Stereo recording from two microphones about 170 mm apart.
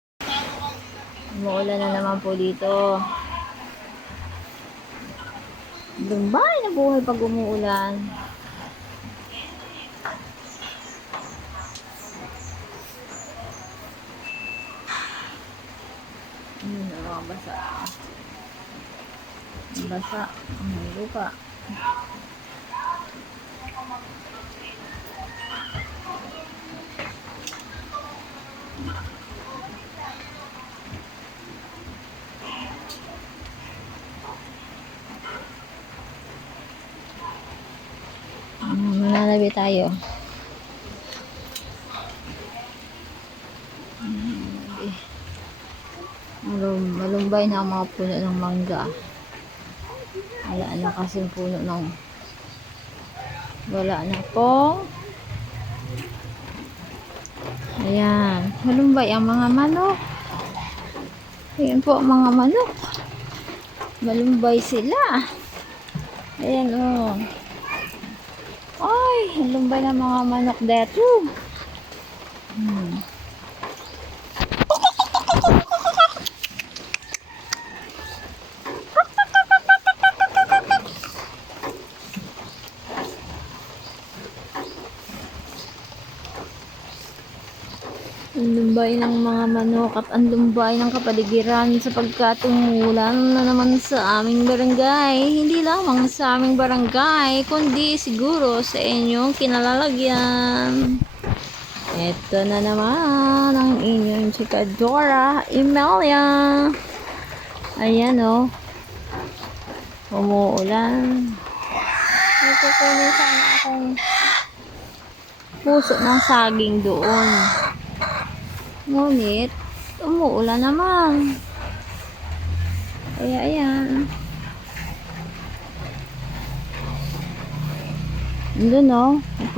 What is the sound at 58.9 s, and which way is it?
Speech, 5° right (ahead or behind).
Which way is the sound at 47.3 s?
10° right (ahead or behind).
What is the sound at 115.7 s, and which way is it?
Speech, 25° left (ahead or behind).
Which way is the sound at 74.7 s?
5° right (ahead or behind).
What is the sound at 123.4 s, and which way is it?
Speech, 10° right (ahead or behind).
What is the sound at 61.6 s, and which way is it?
Speech, 5° right (ahead or behind).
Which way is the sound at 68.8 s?
10° right (ahead or behind).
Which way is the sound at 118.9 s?
10° right (ahead or behind).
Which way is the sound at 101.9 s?
5° right (ahead or behind).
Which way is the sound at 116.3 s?
5° left (ahead or behind).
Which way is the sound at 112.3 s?
55° left (ahead or behind).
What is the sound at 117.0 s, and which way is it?
Speech, 25° right (ahead or behind).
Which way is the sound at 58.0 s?
10° left (ahead or behind).